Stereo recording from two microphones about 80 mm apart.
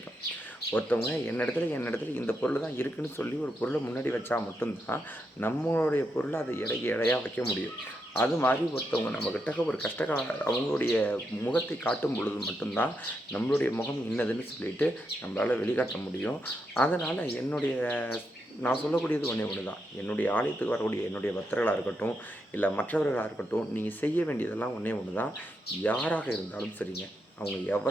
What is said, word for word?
ஒருத்தவங்க என்னிடத்துல என்னிடத்துல இந்த பொருள் தான் இருக்குதுன்னு சொல்லி ஒரு பொருளை முன்னாடி வச்சா மட்டும்தான் நம்மளுடைய பொருளை அதை எடைக்கு எடையாக வைக்க முடியும். அது மாதிரி ஒருத்தவங்க நம்மக்கிட்ட ஒரு கஷ்டகா அவங்களுடைய முகத்தை காட்டும் பொழுது மட்டும்தான் நம்மளுடைய முகம் என்னதுன்னு சொல்லிட்டு நம்மளால் வெளிக்காட்ட முடியும். அதனால் என்னுடைய நான் சொல்லக்கூடியது ஒன்றே ஒன்று தான், என்னுடைய ஆலயத்துக்கு வரக்கூடிய என்னுடைய பக்தர்களாக இருக்கட்டும் இல்லை மற்றவர்களாக இருக்கட்டும், நீங்கள் செய்ய வேண்டியதெல்லாம் ஒன்றே ஒன்று தான். யாராக இருந்தாலும் சரிங்க, அவங்க எவர்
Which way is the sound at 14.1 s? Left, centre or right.
Left.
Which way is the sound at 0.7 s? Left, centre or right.
Left.